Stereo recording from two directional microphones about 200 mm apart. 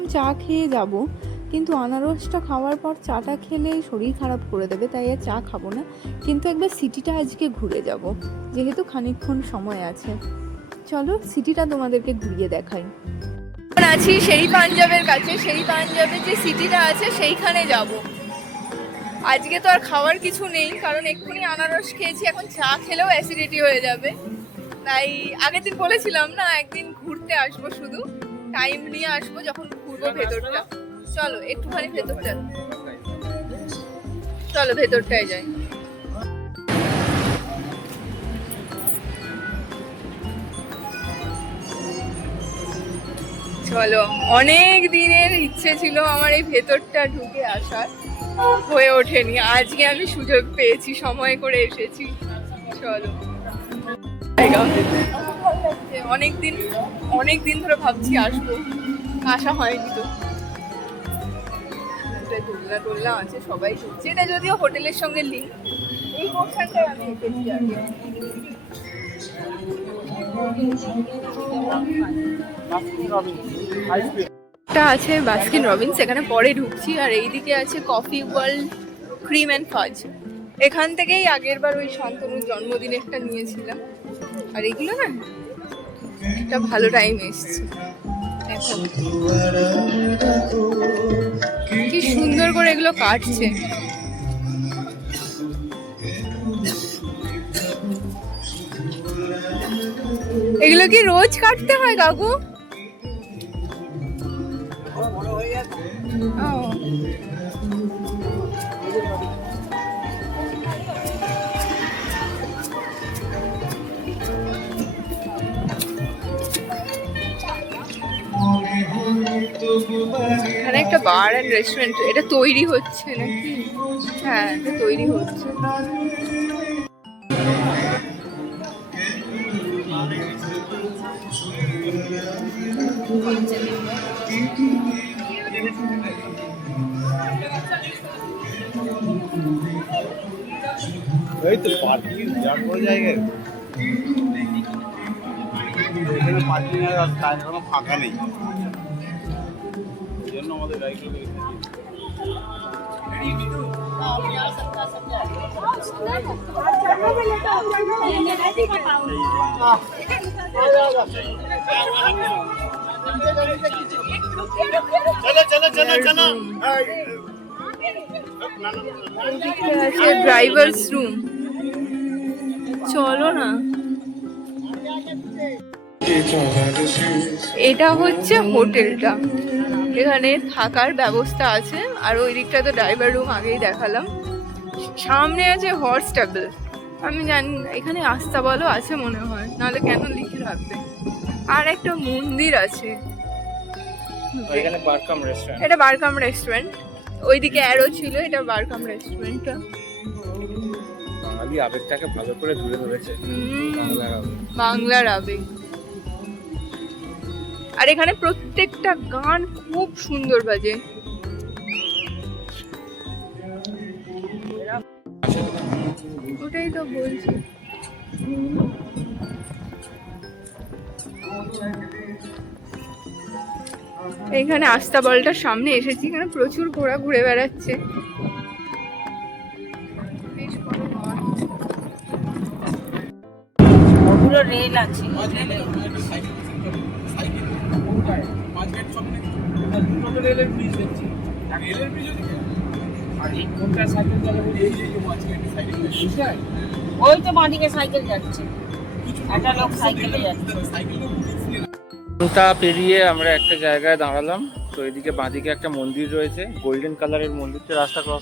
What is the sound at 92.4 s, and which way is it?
A woman's voice, 5° left (ahead or behind).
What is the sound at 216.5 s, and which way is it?
Speech, 10° left (ahead or behind).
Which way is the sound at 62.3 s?
10° right (ahead or behind).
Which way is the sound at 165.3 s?
40° left (ahead or behind).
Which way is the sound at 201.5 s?
30° right (ahead or behind).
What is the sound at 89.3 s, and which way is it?
Music, 40° right (ahead or behind).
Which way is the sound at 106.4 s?
5° left (ahead or behind).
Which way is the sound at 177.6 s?
5° right (ahead or behind).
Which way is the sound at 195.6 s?
10° left (ahead or behind).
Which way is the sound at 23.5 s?
Centre (ahead or behind).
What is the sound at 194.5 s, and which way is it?
Speech, 35° right (ahead or behind).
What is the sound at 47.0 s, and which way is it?
Speech, 10° left (ahead or behind).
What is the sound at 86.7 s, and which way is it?
A woman's voice, 15° left (ahead or behind).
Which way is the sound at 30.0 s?
50° left (ahead or behind).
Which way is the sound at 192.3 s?
15° left (ahead or behind).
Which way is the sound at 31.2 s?
Centre (ahead or behind).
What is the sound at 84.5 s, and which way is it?
A woman's voice, 5° left (ahead or behind).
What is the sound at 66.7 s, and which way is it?
A woman's voice, centre (ahead or behind).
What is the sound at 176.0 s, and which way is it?
Speech, 50° left (ahead or behind).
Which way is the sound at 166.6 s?
20° left (ahead or behind).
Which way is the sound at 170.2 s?
5° left (ahead or behind).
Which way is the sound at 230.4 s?
5° right (ahead or behind).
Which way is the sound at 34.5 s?
5° left (ahead or behind).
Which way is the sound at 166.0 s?
35° left (ahead or behind).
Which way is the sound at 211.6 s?
50° right (ahead or behind).